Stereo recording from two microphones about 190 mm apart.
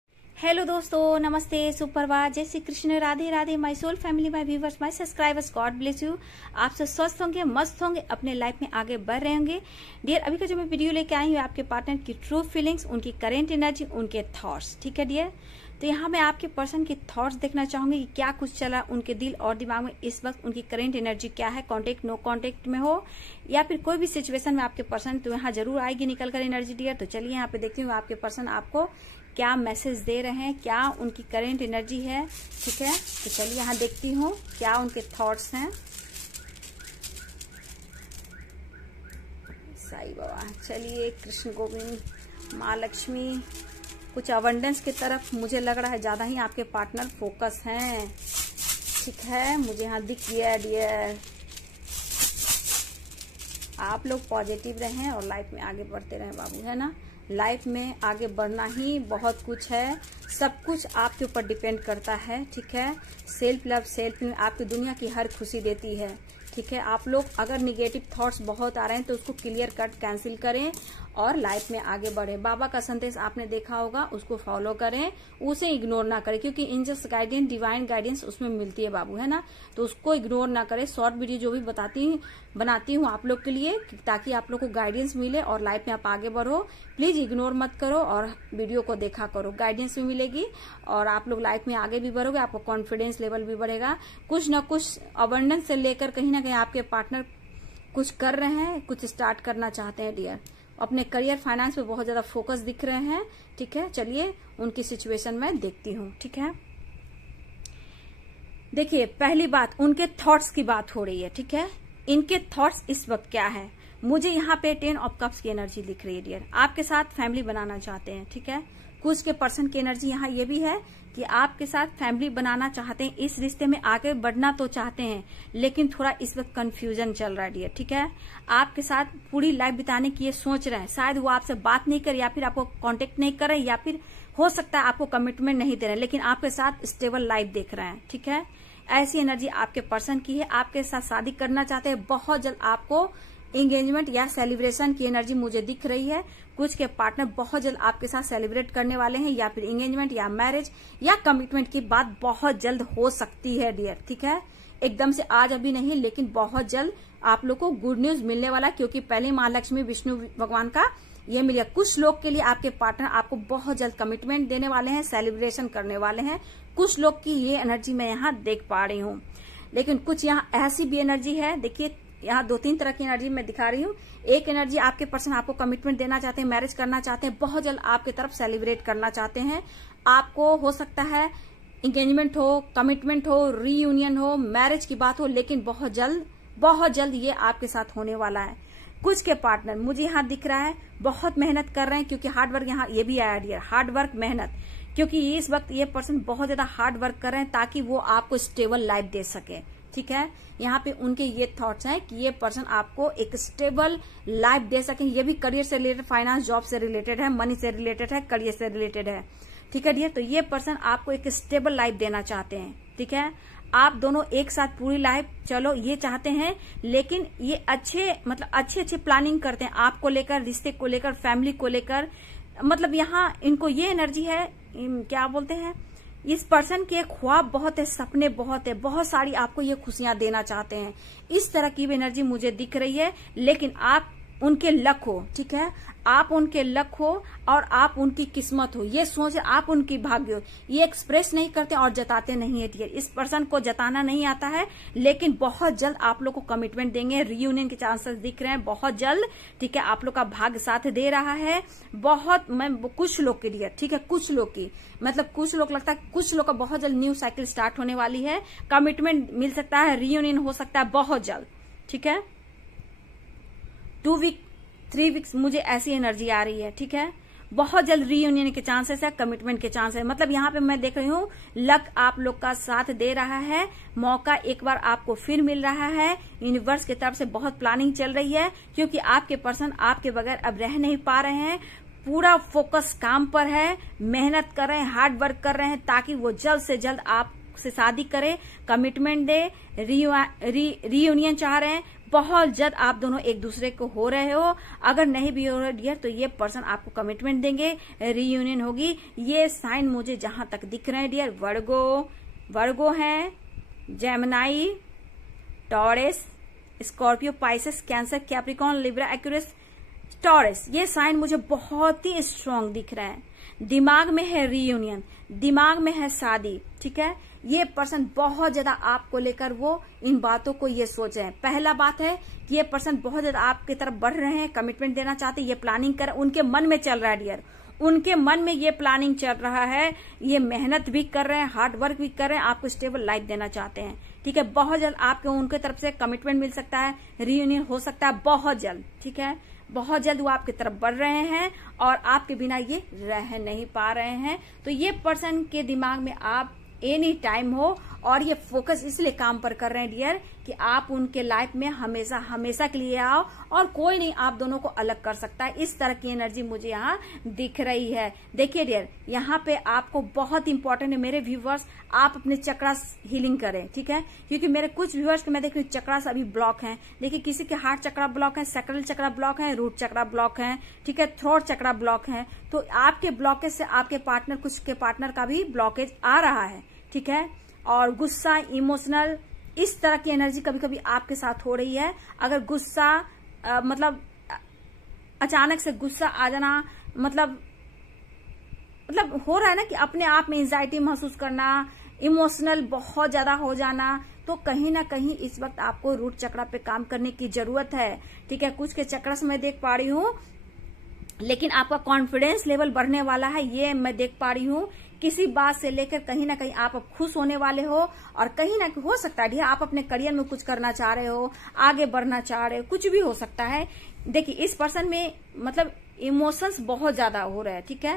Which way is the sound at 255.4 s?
15° right (ahead or behind).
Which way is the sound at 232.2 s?
10° right (ahead or behind).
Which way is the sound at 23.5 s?
10° right (ahead or behind).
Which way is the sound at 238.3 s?
25° right (ahead or behind).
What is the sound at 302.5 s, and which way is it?
A woman's voice, 10° right (ahead or behind).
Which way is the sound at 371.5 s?
10° right (ahead or behind).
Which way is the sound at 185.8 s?
20° right (ahead or behind).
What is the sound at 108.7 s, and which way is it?
A woman's voice, 15° right (ahead or behind).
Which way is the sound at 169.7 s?
15° right (ahead or behind).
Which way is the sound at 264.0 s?
15° right (ahead or behind).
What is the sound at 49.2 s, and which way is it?
Speech, 15° right (ahead or behind).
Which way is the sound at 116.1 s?
5° right (ahead or behind).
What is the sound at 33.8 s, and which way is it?
A woman's voice, 15° right (ahead or behind).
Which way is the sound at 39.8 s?
15° right (ahead or behind).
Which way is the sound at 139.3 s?
5° right (ahead or behind).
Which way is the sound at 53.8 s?
15° right (ahead or behind).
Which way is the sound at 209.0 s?
15° right (ahead or behind).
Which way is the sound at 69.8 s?
15° right (ahead or behind).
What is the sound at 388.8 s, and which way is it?
A woman's voice, 10° right (ahead or behind).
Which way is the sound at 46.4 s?
10° right (ahead or behind).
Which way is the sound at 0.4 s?
10° right (ahead or behind).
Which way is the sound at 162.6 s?
15° right (ahead or behind).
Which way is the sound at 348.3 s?
15° right (ahead or behind).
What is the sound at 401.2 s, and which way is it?
A woman's voice, 5° right (ahead or behind).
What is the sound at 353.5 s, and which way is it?
A woman's voice, 25° right (ahead or behind).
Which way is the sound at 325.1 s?
10° right (ahead or behind).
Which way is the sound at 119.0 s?
20° right (ahead or behind).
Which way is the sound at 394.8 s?
15° right (ahead or behind).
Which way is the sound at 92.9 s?
20° right (ahead or behind).